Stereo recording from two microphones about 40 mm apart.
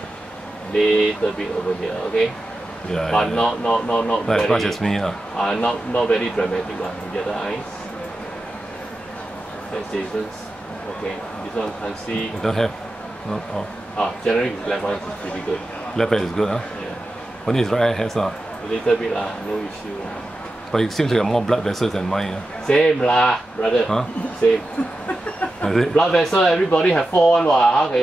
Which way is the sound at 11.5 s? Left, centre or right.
Centre.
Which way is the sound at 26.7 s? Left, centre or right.
Left.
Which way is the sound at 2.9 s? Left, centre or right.
Centre.